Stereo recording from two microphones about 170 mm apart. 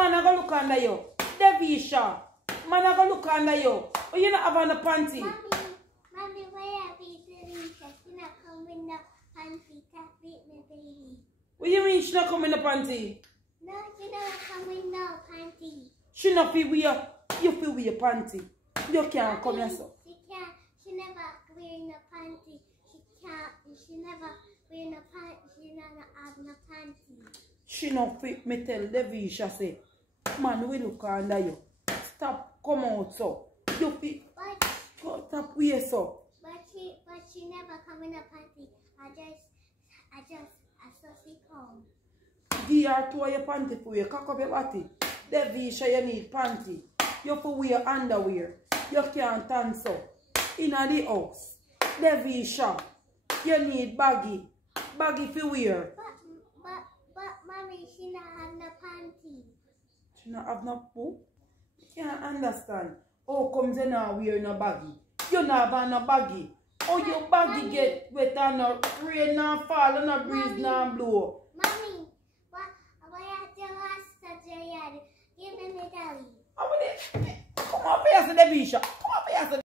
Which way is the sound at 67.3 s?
10° right (ahead or behind).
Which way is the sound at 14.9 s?
5° right (ahead or behind).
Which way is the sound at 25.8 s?
5° right (ahead or behind).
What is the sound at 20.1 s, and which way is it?
Child singing, 5° right (ahead or behind).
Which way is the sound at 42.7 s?
15° right (ahead or behind).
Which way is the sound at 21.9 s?
5° right (ahead or behind).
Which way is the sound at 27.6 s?
10° right (ahead or behind).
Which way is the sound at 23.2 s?
5° right (ahead or behind).